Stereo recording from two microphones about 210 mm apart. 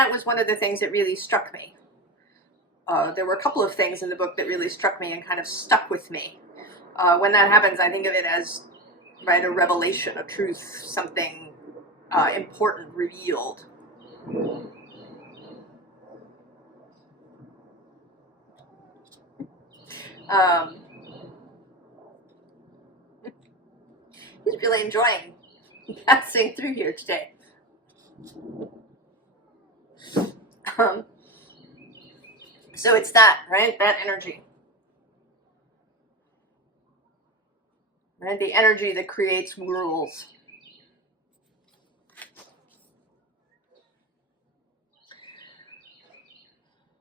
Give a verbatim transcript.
That was one of the things that really struck me. Uh, there were a couple of things in the book that really struck me and kind of stuck with me. Uh, when that happens, I think of it as, right, a revelation, a truth, something uh, important revealed. Um, he's really enjoying passing through here today. Um, so it's that, right? That energy. Right? The energy that creates worlds.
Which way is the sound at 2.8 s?
10° left (ahead or behind).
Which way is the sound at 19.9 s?
15° left (ahead or behind).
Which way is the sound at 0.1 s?
10° left (ahead or behind).